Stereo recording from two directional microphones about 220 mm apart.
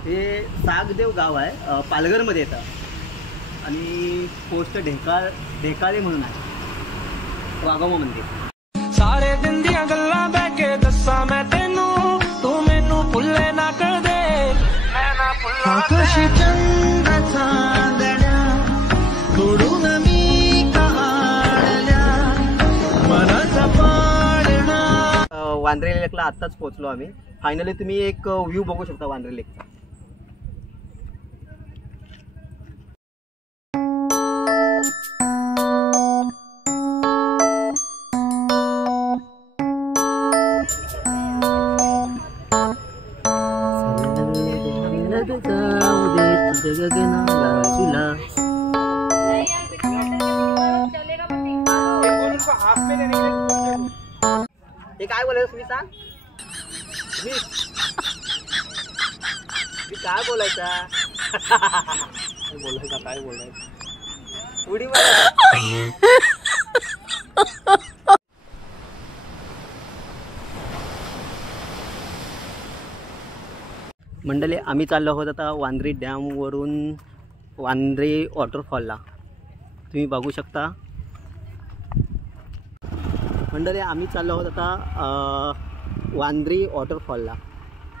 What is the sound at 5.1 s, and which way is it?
Speech, 55° left (ahead or behind).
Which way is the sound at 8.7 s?
Centre (ahead or behind).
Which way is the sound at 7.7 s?
50° left (ahead or behind).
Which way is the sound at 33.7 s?
Centre (ahead or behind).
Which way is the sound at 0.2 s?
55° left (ahead or behind).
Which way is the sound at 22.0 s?
Centre (ahead or behind).